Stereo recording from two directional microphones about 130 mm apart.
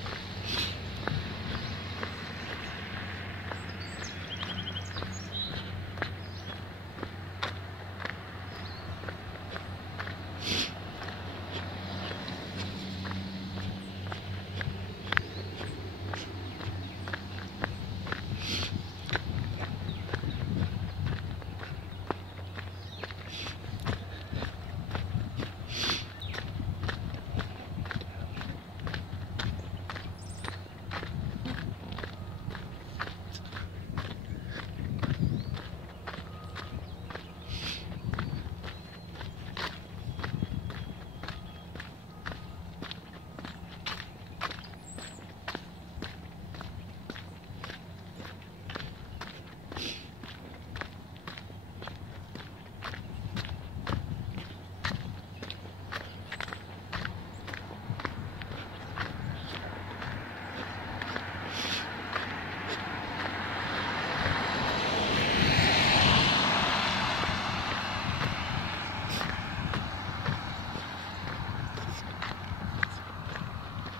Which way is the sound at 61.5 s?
90° right.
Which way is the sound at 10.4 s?
90° right.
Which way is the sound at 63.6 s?
5° right (ahead or behind).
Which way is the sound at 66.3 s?
30° left (ahead or behind).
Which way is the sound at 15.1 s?
5° right (ahead or behind).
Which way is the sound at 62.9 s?
5° left (ahead or behind).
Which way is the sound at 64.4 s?
40° left (ahead or behind).